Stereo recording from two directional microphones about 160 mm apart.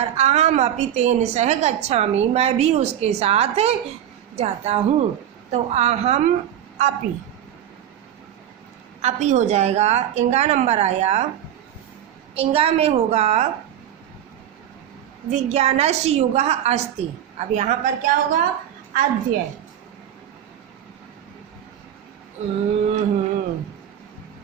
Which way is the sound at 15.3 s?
45° right (ahead or behind).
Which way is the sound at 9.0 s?
45° right (ahead or behind).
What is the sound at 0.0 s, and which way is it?
A woman's voice, 40° right (ahead or behind).